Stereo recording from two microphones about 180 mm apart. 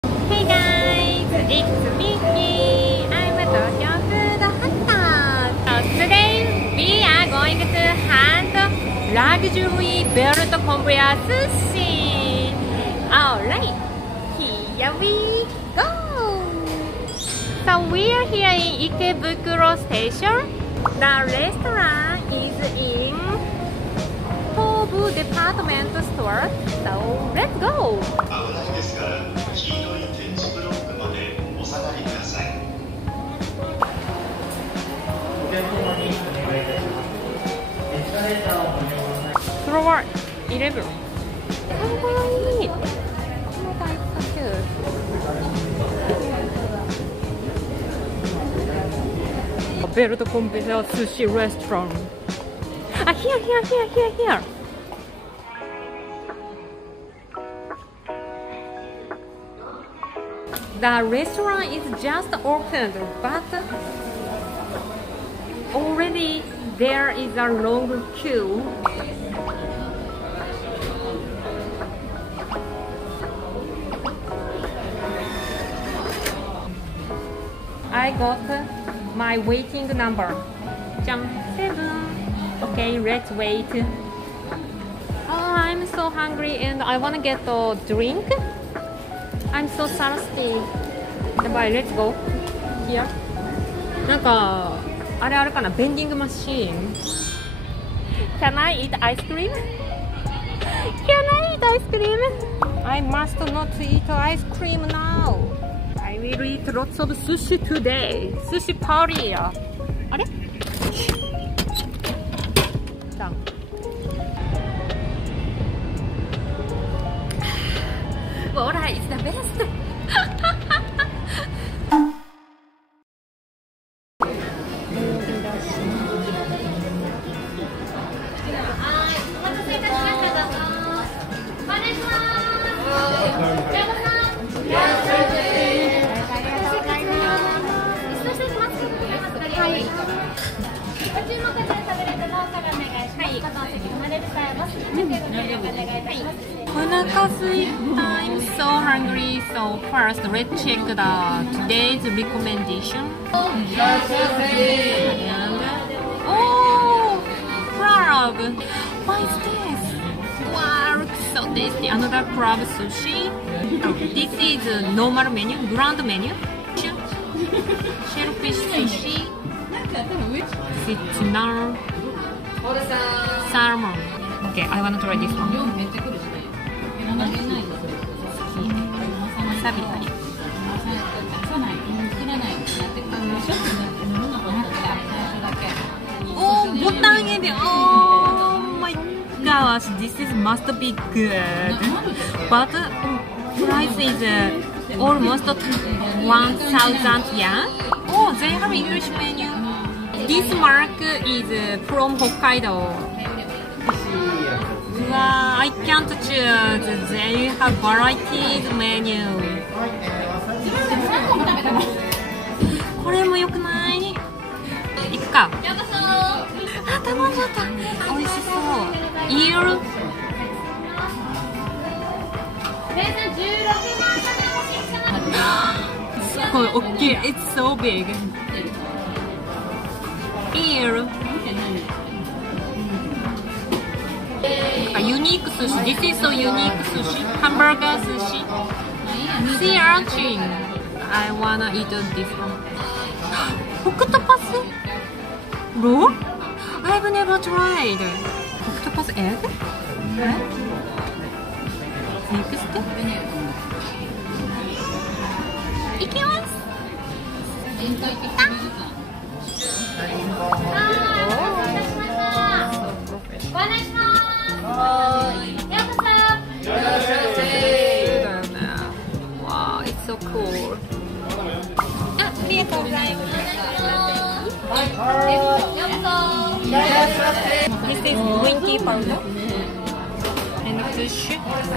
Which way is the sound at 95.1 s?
10° left (ahead or behind).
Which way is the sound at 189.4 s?
Centre (ahead or behind).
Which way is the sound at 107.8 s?
10° left (ahead or behind).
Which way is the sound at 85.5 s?
Centre (ahead or behind).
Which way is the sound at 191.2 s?
Centre (ahead or behind).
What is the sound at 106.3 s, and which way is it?
Speech, 10° left (ahead or behind).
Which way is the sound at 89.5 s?
Centre (ahead or behind).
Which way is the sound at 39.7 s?
Centre (ahead or behind).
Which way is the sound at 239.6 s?
Centre (ahead or behind).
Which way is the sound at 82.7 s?
5° left (ahead or behind).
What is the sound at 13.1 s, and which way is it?
Music, 10° left (ahead or behind).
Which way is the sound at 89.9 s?
15° left (ahead or behind).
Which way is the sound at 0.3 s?
5° left (ahead or behind).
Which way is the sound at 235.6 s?
Centre (ahead or behind).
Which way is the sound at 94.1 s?
30° left (ahead or behind).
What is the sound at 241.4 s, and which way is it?
Speech, centre (ahead or behind).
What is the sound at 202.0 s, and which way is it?
Speech, centre (ahead or behind).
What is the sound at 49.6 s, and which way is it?
Speech, 5° right (ahead or behind).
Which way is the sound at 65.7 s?
5° left (ahead or behind).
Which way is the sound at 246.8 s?
Centre (ahead or behind).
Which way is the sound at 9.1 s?
5° left (ahead or behind).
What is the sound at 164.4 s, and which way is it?
A woman's voice, centre (ahead or behind).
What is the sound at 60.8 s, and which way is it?
A woman's voice, centre (ahead or behind).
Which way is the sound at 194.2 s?
Centre (ahead or behind).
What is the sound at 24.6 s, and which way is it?
Speech, 15° right (ahead or behind).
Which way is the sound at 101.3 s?
20° left (ahead or behind).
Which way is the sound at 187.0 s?
Centre (ahead or behind).